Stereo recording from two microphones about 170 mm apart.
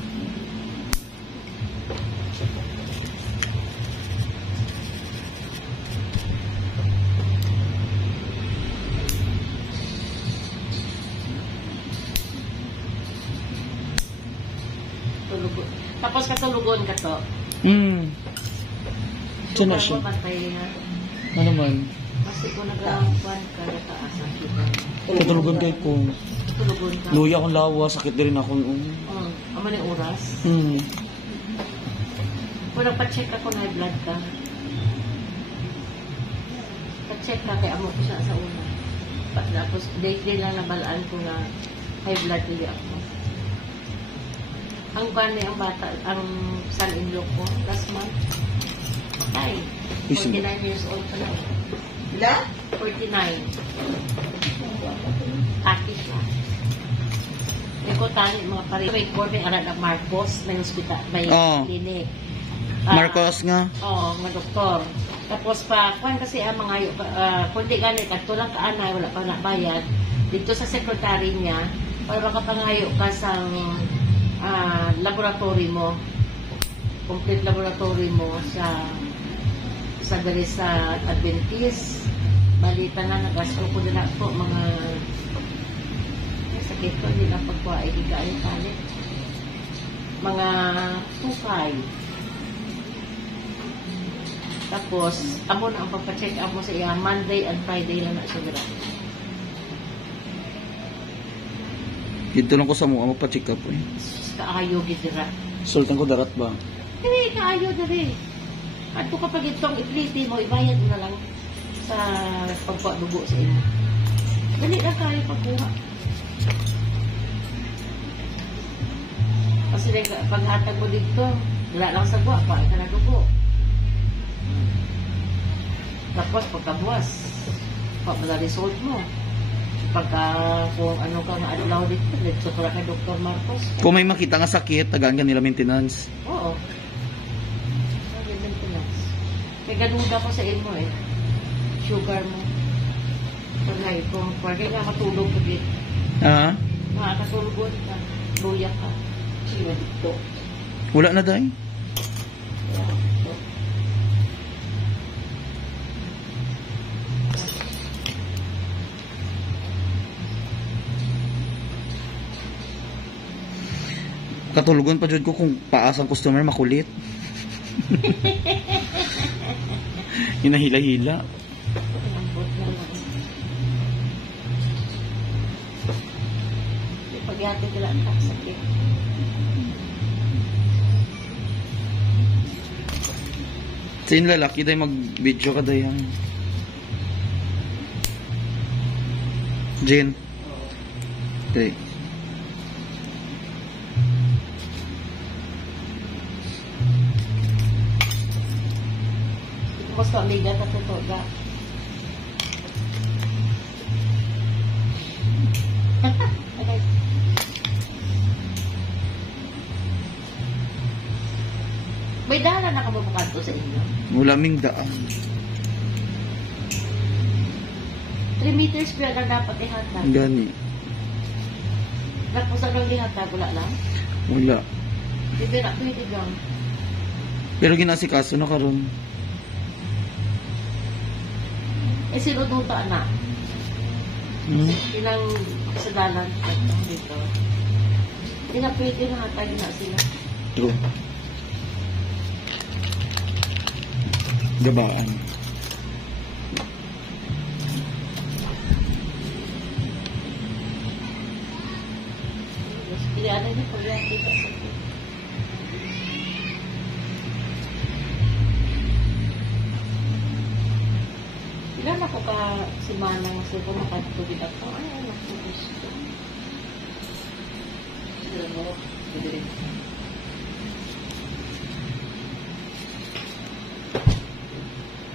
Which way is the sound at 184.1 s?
60° left (ahead or behind).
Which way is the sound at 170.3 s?
45° left (ahead or behind).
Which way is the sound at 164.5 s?
70° left (ahead or behind).